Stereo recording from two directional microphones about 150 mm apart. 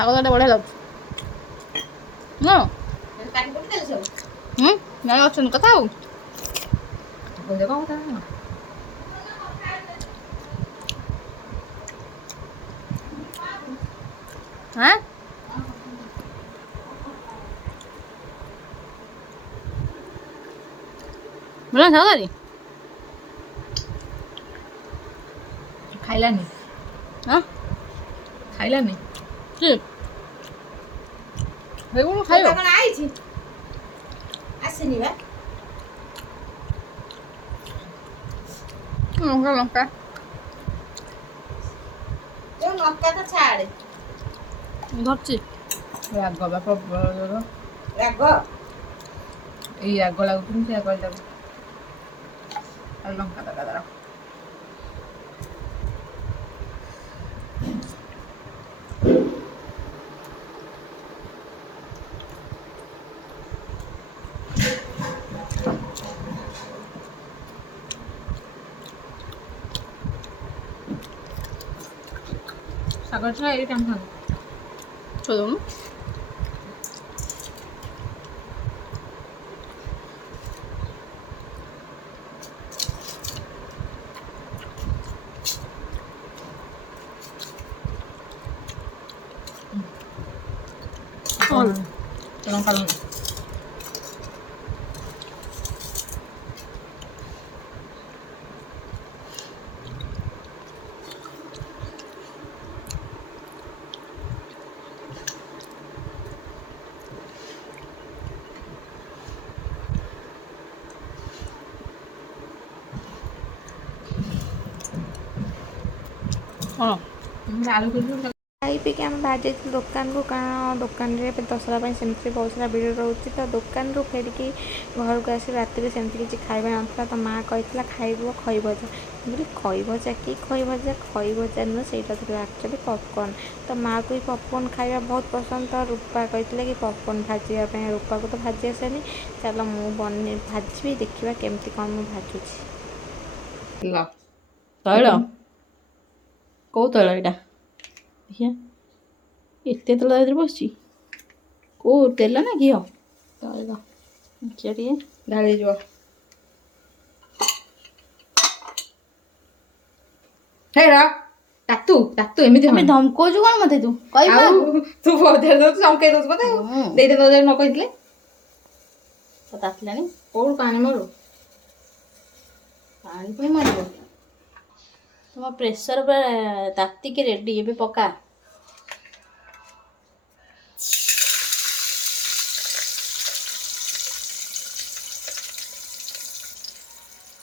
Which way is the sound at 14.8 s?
15° left (ahead or behind).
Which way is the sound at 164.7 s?
60° left (ahead or behind).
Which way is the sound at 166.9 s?
65° left (ahead or behind).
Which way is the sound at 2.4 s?
25° left (ahead or behind).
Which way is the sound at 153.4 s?
55° left (ahead or behind).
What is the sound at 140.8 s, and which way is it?
Speech, 10° left (ahead or behind).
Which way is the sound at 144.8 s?
5° left (ahead or behind).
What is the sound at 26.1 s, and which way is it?
Speech, 15° right (ahead or behind).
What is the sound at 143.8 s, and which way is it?
A woman's voice, 70° left (ahead or behind).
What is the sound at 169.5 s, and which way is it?
Speech, 10° right (ahead or behind).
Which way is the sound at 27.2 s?
35° left (ahead or behind).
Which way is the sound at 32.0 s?
35° left (ahead or behind).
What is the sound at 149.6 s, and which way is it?
A woman's voice, centre (ahead or behind).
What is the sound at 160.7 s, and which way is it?
A woman's voice, 60° left (ahead or behind).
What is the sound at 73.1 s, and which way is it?
Speech, centre (ahead or behind).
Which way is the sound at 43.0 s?
40° right (ahead or behind).